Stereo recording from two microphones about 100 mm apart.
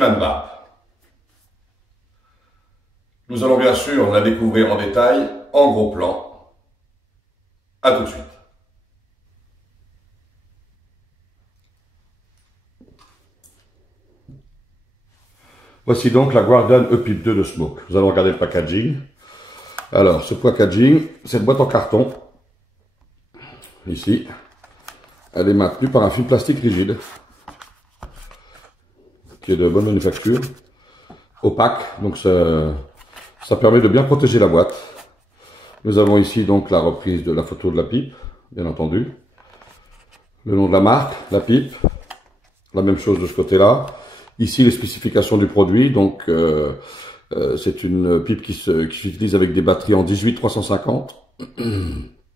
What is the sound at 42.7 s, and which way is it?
Speech, 50° left (ahead or behind).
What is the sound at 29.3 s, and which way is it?
A man's voice, 40° left (ahead or behind).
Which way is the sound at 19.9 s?
40° left (ahead or behind).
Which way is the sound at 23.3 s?
35° left (ahead or behind).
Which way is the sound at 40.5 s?
40° left (ahead or behind).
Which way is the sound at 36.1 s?
40° left (ahead or behind).